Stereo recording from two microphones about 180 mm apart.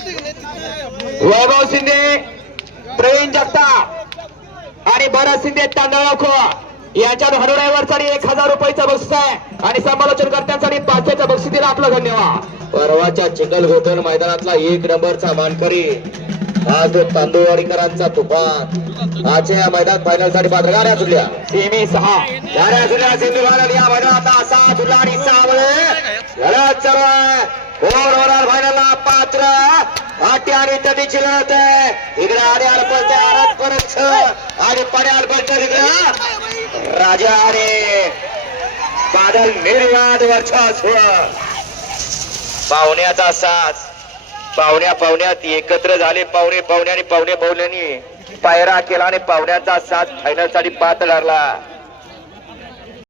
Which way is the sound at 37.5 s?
30° right (ahead or behind).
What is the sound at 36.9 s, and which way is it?
Speech, 30° right (ahead or behind).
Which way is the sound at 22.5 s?
55° right (ahead or behind).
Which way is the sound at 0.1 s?
60° left (ahead or behind).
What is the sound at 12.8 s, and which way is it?
A man's voice, 25° right (ahead or behind).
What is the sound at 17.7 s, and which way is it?
Speech, 25° right (ahead or behind).